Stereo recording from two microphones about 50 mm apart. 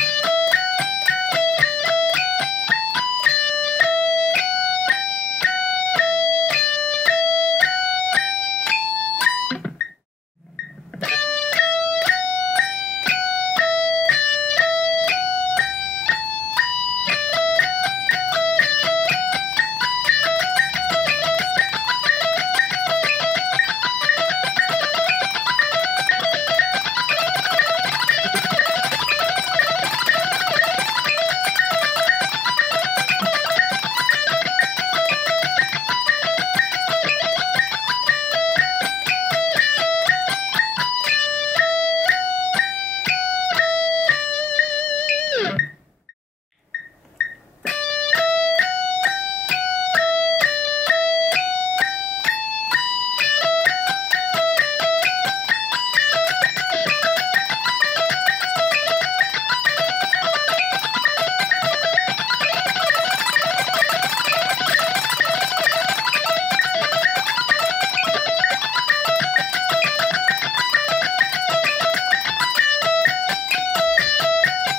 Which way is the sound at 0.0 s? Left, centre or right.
Left.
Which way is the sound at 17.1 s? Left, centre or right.
Left.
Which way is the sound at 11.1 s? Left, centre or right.
Left.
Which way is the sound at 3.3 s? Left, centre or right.
Left.